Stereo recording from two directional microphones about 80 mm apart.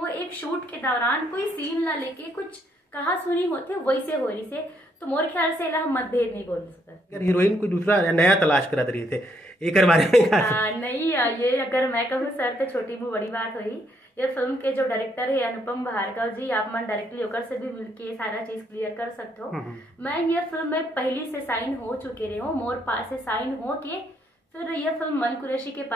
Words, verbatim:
वो एक शूट के दौरान कोई सीन ला लेके कुछ कहा सुनी होते वैसे हो रही से, तो मोर ख्याल से हम मतभेद नहीं बोल सकते। हीरोइन कोई दूसरा नया तलाश करा रही थे एक बारे में आ, नहीं ये अगर मैं कहूँ सर तो छोटी मुँह बड़ी बात हुई। ये फिल्म के जो डायरेक्टर है अनुपम भार्गव जी, आप मन डायरेक्टली होकर से भी मिलके सारा चीज क्लियर कर सकते हो। मैं ये फिल्म में पहली से साइन हो चुके रहे हूँ, मोर पास से साइन हो के फिर ये फिल्म मन कुरैशी के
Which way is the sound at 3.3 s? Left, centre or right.
Left.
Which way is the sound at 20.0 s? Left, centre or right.
Left.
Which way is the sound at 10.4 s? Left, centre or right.
Left.